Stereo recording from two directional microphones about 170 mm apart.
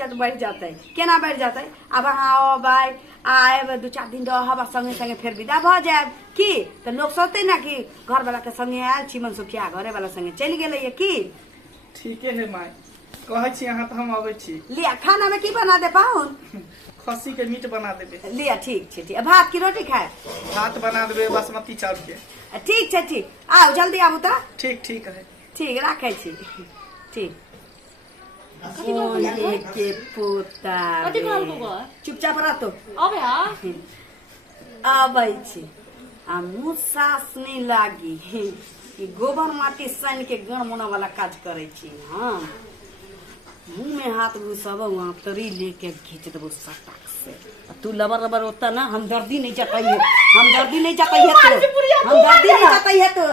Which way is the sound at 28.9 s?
10° right (ahead or behind).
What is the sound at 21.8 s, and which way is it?
A woman's voice, 20° right (ahead or behind).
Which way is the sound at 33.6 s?
5° right (ahead or behind).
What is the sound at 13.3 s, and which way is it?
A woman's voice, 20° right (ahead or behind).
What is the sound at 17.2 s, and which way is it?
A woman's voice, 15° right (ahead or behind).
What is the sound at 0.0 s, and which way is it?
A woman's voice, 10° right (ahead or behind).